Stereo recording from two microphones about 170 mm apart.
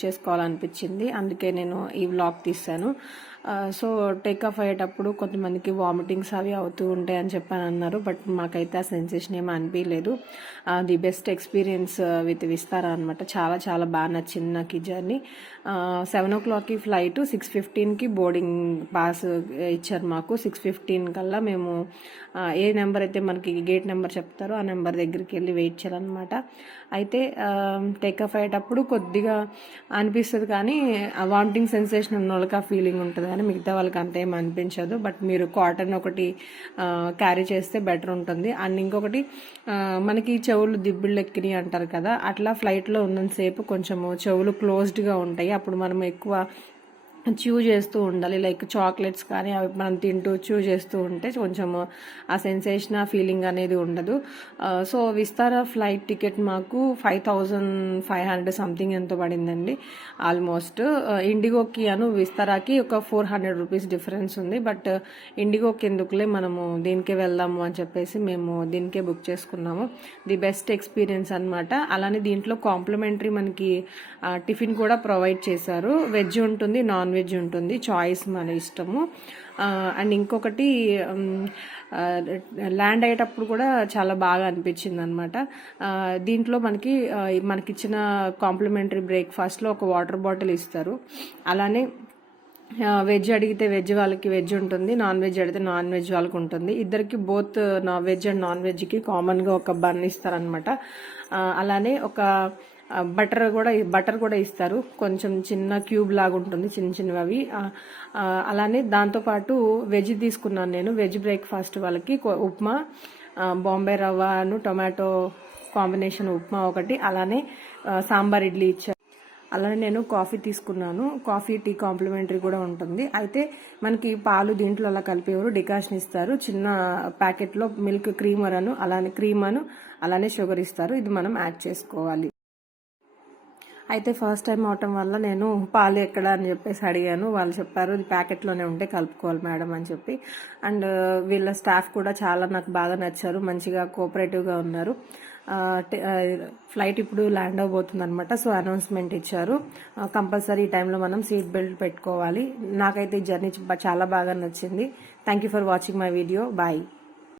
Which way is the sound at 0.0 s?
Centre (ahead or behind).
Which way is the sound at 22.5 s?
5° right (ahead or behind).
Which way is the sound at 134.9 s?
15° right (ahead or behind).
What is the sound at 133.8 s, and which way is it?
A woman's voice, 20° right (ahead or behind).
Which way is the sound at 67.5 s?
Centre (ahead or behind).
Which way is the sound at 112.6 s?
10° right (ahead or behind).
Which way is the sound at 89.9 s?
5° right (ahead or behind).